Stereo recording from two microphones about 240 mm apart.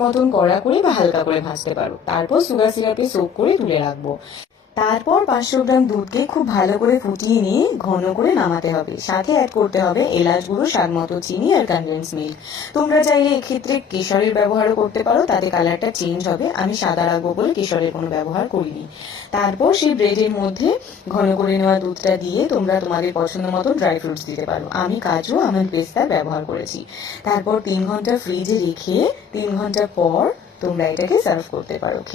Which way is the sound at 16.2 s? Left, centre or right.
Centre.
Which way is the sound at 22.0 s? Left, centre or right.
Centre.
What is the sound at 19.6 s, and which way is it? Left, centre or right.
Speech, left.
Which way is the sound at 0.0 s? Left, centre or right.
Centre.